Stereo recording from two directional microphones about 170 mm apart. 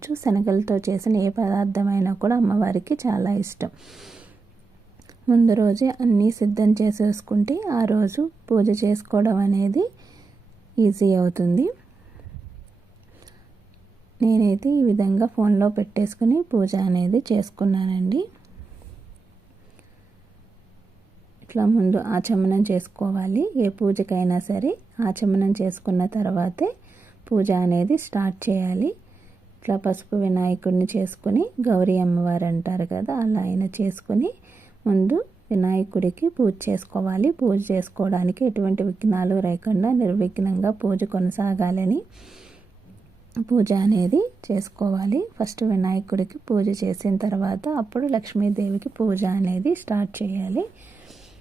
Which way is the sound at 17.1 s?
20° right (ahead or behind).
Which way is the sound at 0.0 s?
15° right (ahead or behind).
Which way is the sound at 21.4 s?
15° right (ahead or behind).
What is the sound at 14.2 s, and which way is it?
A woman's voice, 20° right (ahead or behind).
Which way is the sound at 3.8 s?
Centre (ahead or behind).